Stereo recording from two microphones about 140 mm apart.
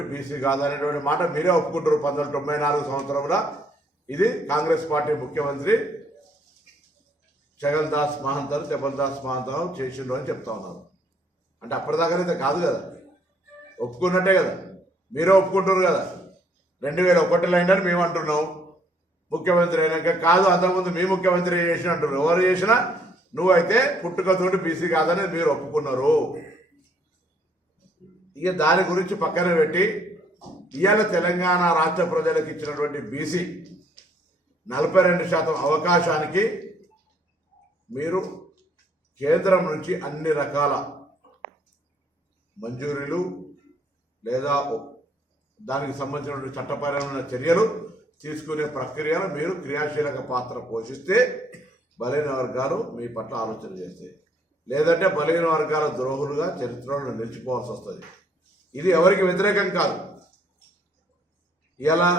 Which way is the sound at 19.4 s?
20° left (ahead or behind).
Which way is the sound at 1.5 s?
25° left (ahead or behind).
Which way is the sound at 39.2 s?
20° left (ahead or behind).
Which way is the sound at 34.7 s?
15° left (ahead or behind).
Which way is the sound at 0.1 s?
15° left (ahead or behind).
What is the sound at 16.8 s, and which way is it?
A man's voice, 5° left (ahead or behind).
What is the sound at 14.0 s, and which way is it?
A man's voice, 20° left (ahead or behind).